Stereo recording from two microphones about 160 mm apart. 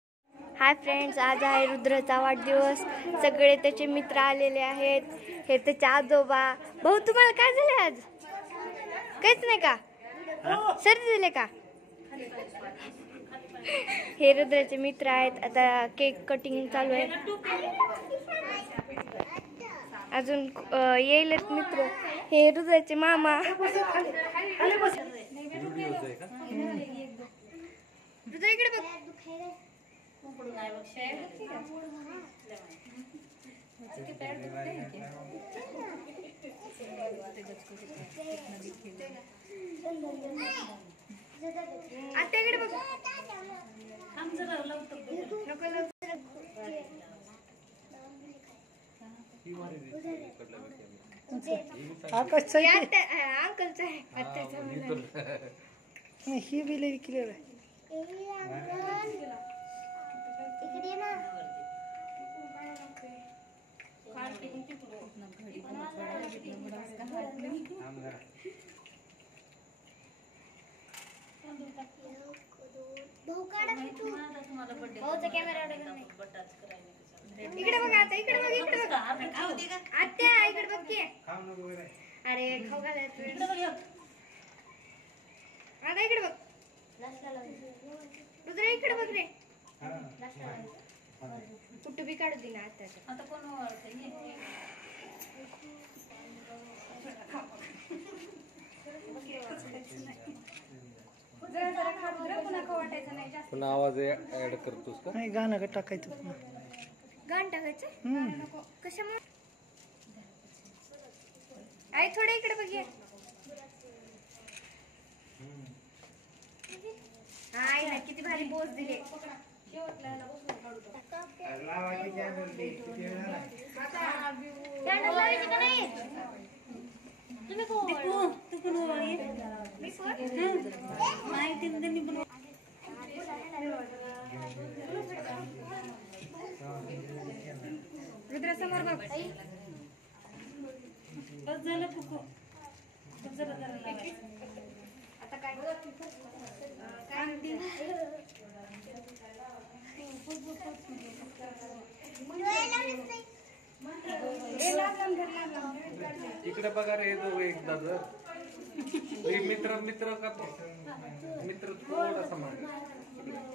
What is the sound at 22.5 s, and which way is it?
A woman's voice, 15° right (ahead or behind).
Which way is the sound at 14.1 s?
10° right (ahead or behind).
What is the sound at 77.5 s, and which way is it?
A woman's voice, 65° right (ahead or behind).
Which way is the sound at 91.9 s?
60° right (ahead or behind).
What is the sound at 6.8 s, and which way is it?
A woman's voice, 10° left (ahead or behind).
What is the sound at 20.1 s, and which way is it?
A woman's voice, centre (ahead or behind).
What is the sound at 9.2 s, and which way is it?
A woman's voice, 5° left (ahead or behind).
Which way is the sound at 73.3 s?
40° right (ahead or behind).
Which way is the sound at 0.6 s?
10° right (ahead or behind).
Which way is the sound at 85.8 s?
75° right (ahead or behind).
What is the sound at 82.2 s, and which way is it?
A woman's voice, 85° right.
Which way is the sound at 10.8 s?
Centre (ahead or behind).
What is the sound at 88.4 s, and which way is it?
A woman's voice, 75° right (ahead or behind).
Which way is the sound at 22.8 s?
Centre (ahead or behind).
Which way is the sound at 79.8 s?
90° right.